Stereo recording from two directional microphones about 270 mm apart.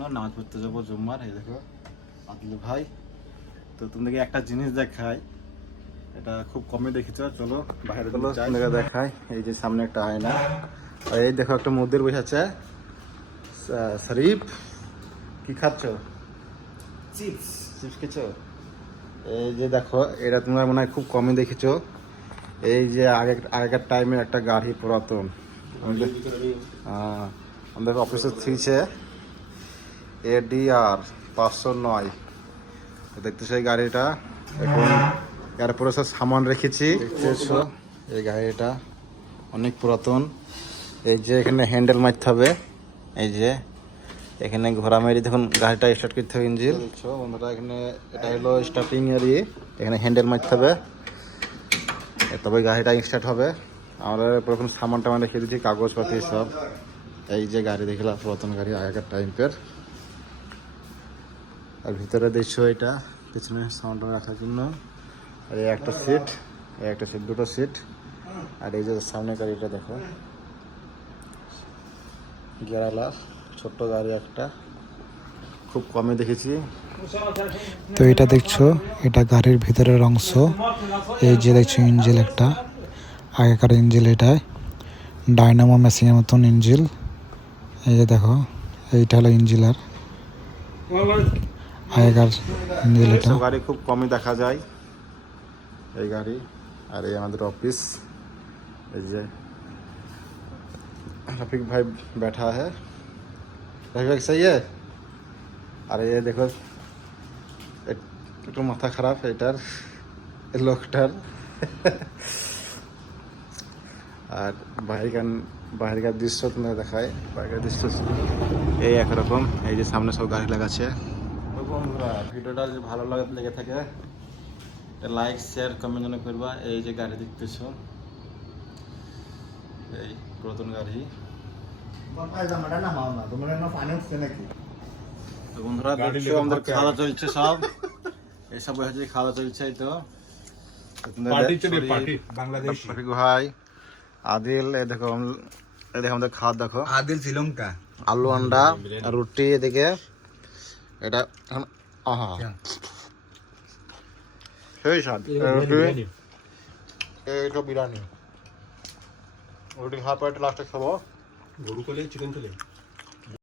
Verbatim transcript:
নামাজ পড়তে যাবো জুম্মার। এই দেখো আদলু ভাই, তো তোমাদেরকে একটা জিনিস দেখাই, এটা খুব কমে দেখেছো, চলো বাইরে তোমাদেরকে দেখাই। এই যে সামনে একটা আয়না, আর এই দেখো একটা মুদির বসেছে। শরীফ কি খাচ্ছ? চিপস। চিপস খেছো? এই যে দেখো, এটা তোমরা মনে হয় খুব কমে দেখেছো। এই যে আগে আগেকার টাইমের একটা গাড়ি, পুরাতন আমাদের অফিসে ছিঁড়ছে, এডিআর পাঁচশো নয়। দেখতে সেই গাড়িটা, এখন এর পরে সব সামান রেখেছি। দেখতেছো এই গাড়িটা অনেক পুরাতন। এই যে এখানে হ্যান্ডেল মারতে হবে, এই যে এখানে ঘোরা মেরে দেখুন গাড়িটা স্টার্ট করতে হবে ইঞ্জিন। বন্ধুরা এখানে এটা হলো স্টার্টিং এরিয়া, এখানে হ্যান্ডেল মারতে হবে তবে গাড়িটা স্টার্ট হবে। আমরা প্রথম সামান টামান রেখে দিচ্ছি, কাগজপাতি সব। এই যে গাড়ি দেখলাম পুরাতন গাড়ি আগেকার টাইপের। আর ভিতরে দেখছো এটা পিছনে সাউন্ড রাখার জন্য, আর এই একটা সিট, এই একটা সিট, দুটো সিট। আর এই যে সামনে গাড়িটা দেখো, গিয়ারওয়ালা ছোট্ট গাড়ি একটা, খুব কমে দেখেছি। তো এটা দেখছো, এটা গাড়ির ভিতরের অংশ। এই যে দেখছো ইঞ্জিল, একটা আগেকার ইঞ্জিল, এটাই ডায়নামো মেশিনের মতন ইঞ্জিল। এই যে দেখো, এইটা হলো ইঞ্জিলার আগেকার ইঞ্জিল। এটা গাড়ি খুব কমই দেখা যায় এই গাড়ি। আর এই আমাদের অফিস, এই যে रफीक भाई बैठा है, रफीक सही है। अरे ये देखो একটু মাথা খারাপ এটার লোকটার। আর বাইরের বাইরের দৃশ্য তোমাদের দেখায়, বাইরের দৃশ্য এই একরকম। এই যে সামনে সব গাড়ি লাগাচ্ছে। বন্ধুরা ভিডিওটা যদি ভালো লাগে লেগে থাকে লাইক শেয়ার কমেন্ট যেন করবা। এই যে গাড়ি দেখতেছো, এই পুরাতন গাড়ি। তো বন্ধুরা দেখছো আমাদের খাওয়া চলছে, সব এইসব হচ্ছে খাওয়া চলছে। এই তো রফিক ভাই, আদিল, এই দেখো এই দেখো আমাদের খাওয়া দেখো। আদিল শ্রীলঙ্কা, আলু আন্ডা আর রুটি। এদিকে এটা আহা সেই স্বাদ, এইটা বিরিয়ানি। রুটি খাওয়ার পর লাস্টে খাবো গরু কলে, চিকেন কলে।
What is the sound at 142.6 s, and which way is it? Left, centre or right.
Speech, centre.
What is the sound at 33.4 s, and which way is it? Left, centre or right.
A man's voice, centre.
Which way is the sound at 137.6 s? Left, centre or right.
Centre.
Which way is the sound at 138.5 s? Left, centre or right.
Centre.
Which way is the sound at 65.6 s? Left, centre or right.
Centre.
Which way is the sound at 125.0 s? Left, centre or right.
Centre.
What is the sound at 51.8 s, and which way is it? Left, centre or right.
A man's voice, centre.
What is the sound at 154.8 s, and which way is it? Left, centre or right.
Speech, centre.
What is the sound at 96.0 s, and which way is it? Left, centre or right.
A man's voice, centre.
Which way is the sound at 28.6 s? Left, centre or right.
Centre.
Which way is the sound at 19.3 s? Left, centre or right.
Left.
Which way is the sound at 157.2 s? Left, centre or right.
Centre.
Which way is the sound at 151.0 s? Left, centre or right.
Centre.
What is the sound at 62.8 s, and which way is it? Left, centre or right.
Speech, centre.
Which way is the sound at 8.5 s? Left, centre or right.
Centre.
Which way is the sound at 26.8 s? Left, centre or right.
Centre.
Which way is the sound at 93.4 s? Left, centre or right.
Centre.